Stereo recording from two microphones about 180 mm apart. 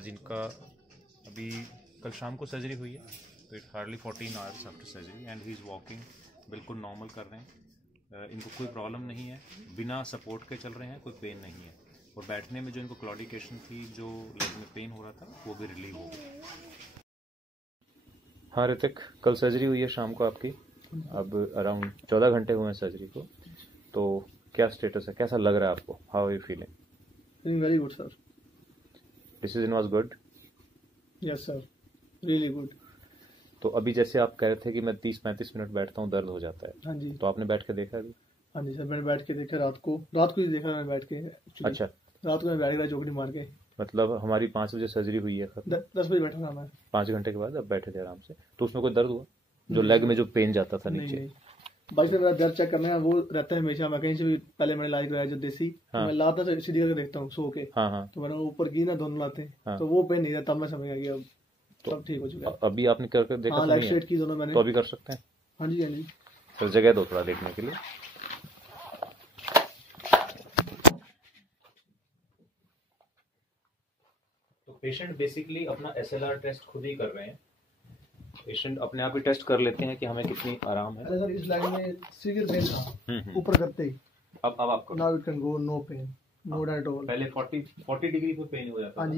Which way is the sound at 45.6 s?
25° left (ahead or behind).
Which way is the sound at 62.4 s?
25° right (ahead or behind).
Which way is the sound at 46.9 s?
20° right (ahead or behind).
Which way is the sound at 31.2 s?
30° left (ahead or behind).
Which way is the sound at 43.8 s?
20° right (ahead or behind).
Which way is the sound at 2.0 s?
Centre (ahead or behind).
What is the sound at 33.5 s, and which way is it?
Speech, 20° right (ahead or behind).